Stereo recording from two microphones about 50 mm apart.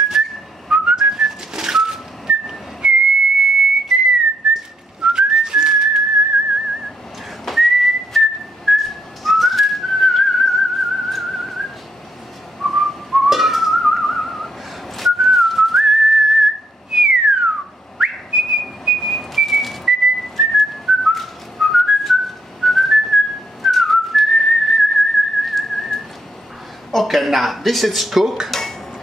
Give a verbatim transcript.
Okay, now this is cooked.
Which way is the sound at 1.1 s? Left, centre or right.
Centre.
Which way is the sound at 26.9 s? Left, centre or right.
Centre.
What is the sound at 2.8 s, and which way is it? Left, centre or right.
Whistle, centre.